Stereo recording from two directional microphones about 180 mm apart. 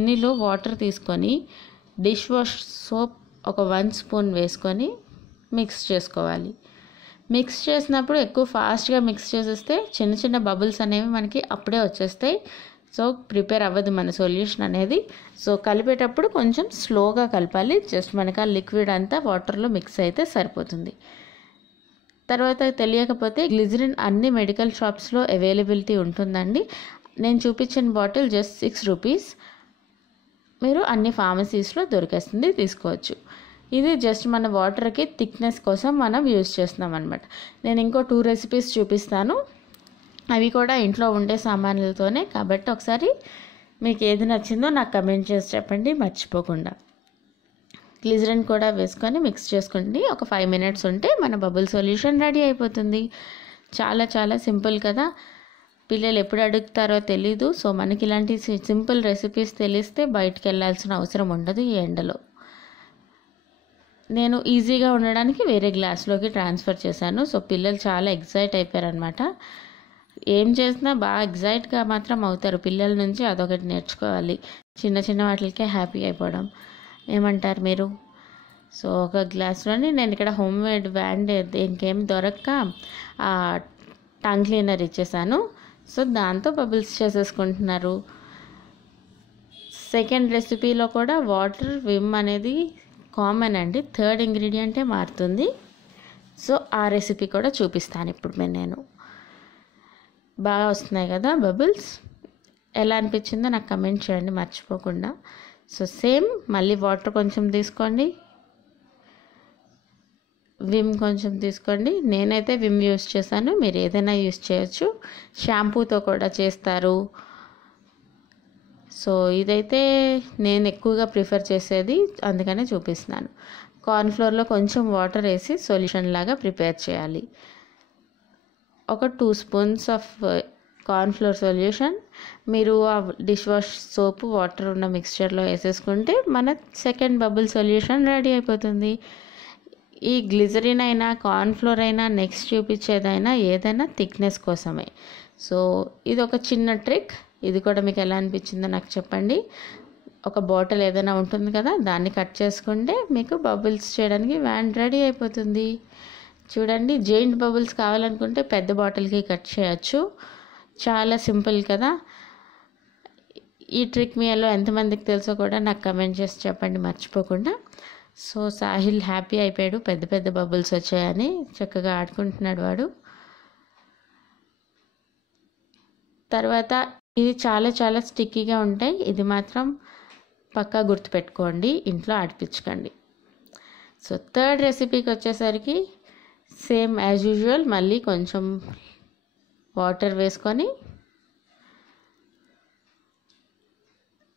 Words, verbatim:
గిన్నెలో వాటర్ తీసుకొని dish wash soap ఒక వన్ స్పూన్ వేసుకొని మిక్స్ చేసుకోవాలి. మిక్స్ చేసినప్పుడు ఎక్కువ ఫాస్ట్గా మిక్స్ చేసేస్తే చిన్న చిన్న బబుల్స్ అనేవి మనకి అప్పుడే వచ్చేస్తాయి. సో ప్రిపేర్ అవ్వదు మన సొల్యూషన్ అనేది. సో కలిపేటప్పుడు కొంచెం స్లోగా కలపాలి. జస్ట్ మనకి ఆ లిక్విడ్ అంతా వాటర్లో మిక్స్ అయితే సరిపోతుంది. తర్వాత తెలియకపోతే గ్లిజరిన్ అన్ని మెడికల్ షాప్స్లో అవైలబిలిటీ ఉంటుందండి. నేను చూపించిన బాటిల్ జస్ట్ సిక్స్ రూపీస్, మీరు అన్ని ఫార్మసీస్లో దొరికేస్తుంది, తీసుకోవచ్చు. ఇది జస్ట్ మన వాటర్కి థిక్నెస్ కోసం మనం యూజ్ చేస్తున్నాం అనమాట. నేను ఇంకో టూ రెసిపీస్ చూపిస్తాను, అవి కూడా ఇంట్లో ఉండే సామాన్లతోనే. కాబట్టి ఒకసారి మీకు ఏది నచ్చిందో నాకు కమెంట్ చేసి చెప్పండి మర్చిపోకుండా. గ్లిజరిన్ కూడా వేసుకొని మిక్స్ చేసుకోండి. ఒక ఫైవ్ మినిట్స్ ఉంటే మన బబుల్ సొల్యూషన్ రెడీ అయిపోతుంది. చాలా చాలా సింపుల్ కదా. పిల్లలు ఎప్పుడు అడుగుతారో తెలీదు. సో మనకి ఇలాంటి సింపుల్ రెసిపీస్ తెలిస్తే బయటికి వెళ్ళాల్సిన అవసరం ఉండదు ఈ ఎండలో. నేను ఈజీగా ఉండడానికి వేరే గ్లాస్లోకి ట్రాన్స్ఫర్ చేశాను. సో పిల్లలు చాలా ఎగ్జైట్ అయిపోయారనమాట. ఏం చేసినా బాగా ఎగ్జైట్గా మాత్రం అవుతారు. పిల్లల నుంచి అదొకటి నేర్చుకోవాలి, చిన్న చిన్న వాటికే హ్యాపీ అయిపోవడం. ఏమంటారు మీరు? సో ఒక గ్లాస్లోని నేను ఇక్కడ హోమ్ మేడ్ బ్యాండ్ ఇంకేం దొరక్క టంగ్ క్లీనర్ ఇచ్చేసాను. సో దాంతో బబుల్స్ చేసేసుకుంటున్నారు. సెకండ్ రెసిపీలో కూడా వాటర్ విమ్ అనేది కామన్ అండి, థర్డ్ ఇంగ్రీడియంటే మారుతుంది. సో ఆ రెసిపీ కూడా చూపిస్తాను ఇప్పుడు నేను. బాగా వస్తున్నాయి కదా బబుల్స్. ఎలా అనిపించిందో నాకు కమెంట్ చేయండి మర్చిపోకుండా. సో సేమ్ మళ్ళీ వాటర్ కొంచెం తీసుకోండి, విమ్ కొంచెం తీసుకోండి. నేనైతే విమ్ యూస్ చేశాను, మీరు ఏదైనా యూస్ చేయొచ్చు. షాంపూతో కూడా చేస్తారు. సో ఇదైతే నేను ఎక్కువగా ప్రిఫర్ చేసేది, అందుకనే చూపిస్తున్నాను. కార్న్ఫ్లోర్లో కొంచెం వాటర్ వేసి సొల్యూషన్ లాగా ప్రిపేర్ చేయాలి. ఒక two spoons of cornflour solution మీరు ఆ డిష్ వాష్ సోపు వాటర్ ఉన్న మిక్స్చర్లో వేసేసుకుంటే మన సెకండ్ బబుల్ సొల్యూషన్ రెడీ అయిపోతుంది. ఈ గ్లిజరిన్ అయినా కార్న్ఫ్లోర్ అయినా నెక్స్ట్ చూపించేదైనా ఏదైనా థిక్నెస్ కోసమే. సో ఇది ఒక చిన్న ట్రిక్. ఇది కూడా మీకు ఎలా అనిపించిందో నాకు చెప్పండి. ఒక బాటిల్ ఏదైనా ఉంటుంది కదా, దాన్ని కట్ చేసుకుంటే మీకు బబుల్స్ చేయడానికి వ్యాండ్ రెడీ అయిపోతుంది. చూడండి, జెయింట్ బబుల్స్ కావాలనుకుంటే పెద్ద బాటిల్కి కట్ చేయొచ్చు. చాలా సింపుల్ కదా. ఈ ట్రిక్ మీలో ఎంతమందికి తెలుసో కూడా నాకు కమెంట్ చేసి చెప్పండి మర్చిపోకుండా. సో సాహిల్ హ్యాపీ అయిపోయాడు, పెద్ద పెద్ద బబుల్స్ వచ్చాయని చక్కగా ఆడుకుంటున్నాడు వాడు. తర్వాత ఇది చాలా చాలా స్టిక్కీగా ఉంటాయి, ఇది మాత్రం పక్కా గుర్తుపెట్టుకోండి, ఇంట్లో ఆడిపించకండి. సో థర్డ్ రెసిపీకి వచ్చేసరికి సేమ్ యాజ్ యూజువల్ మళ్ళీ కొంచెం వాటర్ వేసుకొని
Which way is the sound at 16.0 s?
25° left (ahead or behind).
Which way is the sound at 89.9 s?
20° left (ahead or behind).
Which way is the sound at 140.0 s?
20° left (ahead or behind).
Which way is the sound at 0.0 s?
25° left (ahead or behind).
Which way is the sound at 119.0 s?
25° left (ahead or behind).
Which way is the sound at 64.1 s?
20° left (ahead or behind).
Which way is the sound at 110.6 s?
25° left (ahead or behind).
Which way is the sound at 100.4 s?
25° left (ahead or behind).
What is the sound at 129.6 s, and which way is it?
Speech, 25° left (ahead or behind).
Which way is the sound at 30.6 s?
25° left (ahead or behind).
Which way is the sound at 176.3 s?
20° left (ahead or behind).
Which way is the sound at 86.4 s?
20° left (ahead or behind).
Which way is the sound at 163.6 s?
30° left (ahead or behind).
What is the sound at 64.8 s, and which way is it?
A woman's voice, 25° left (ahead or behind).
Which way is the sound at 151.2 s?
25° left (ahead or behind).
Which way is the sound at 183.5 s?
15° left (ahead or behind).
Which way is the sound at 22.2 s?
20° left (ahead or behind).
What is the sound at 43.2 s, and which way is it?
A woman's voice, 15° left (ahead or behind).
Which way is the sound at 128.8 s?
25° left (ahead or behind).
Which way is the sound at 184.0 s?
20° left (ahead or behind).